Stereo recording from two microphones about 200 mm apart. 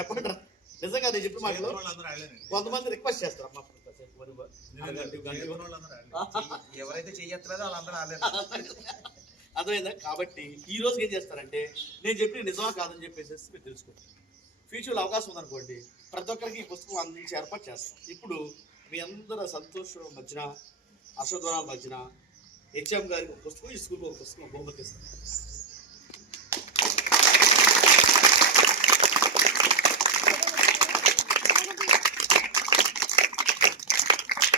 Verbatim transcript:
నిజంగా నేను చెప్పిన మాటలు కొంతమంది రిక్వెస్ట్ చేస్తారు అమ్మ ఎవరైతే చెయ్యట్లేదో వాళ్ళందరూ ఆడలేదు అర్థమైందా. కాబట్టి ఈ రోజు ఏం చేస్తారంటే నేను చెప్పిన నిజమా కాదని చెప్పేసి మీరు తెలుసుకోండి. ఫ్యూచర్లో అవకాశం ఉందనుకోండి ప్రతి ఒక్కరికి ఈ పుస్తకం అందించి ఏర్పాటు చేస్తాం. ఇప్పుడు మీ అందరూ సంతోషం మధ్యన హర్షధ్వానాల మధ్యన హెచ్ఎం గారికి ఒక పుస్తకం ఈ స్కూల్కి ఒక పుస్తకం బహుమతి ఇస్తాం.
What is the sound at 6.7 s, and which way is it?
A man's voice, 5° right (ahead or behind).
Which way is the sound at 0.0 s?
10° left (ahead or behind).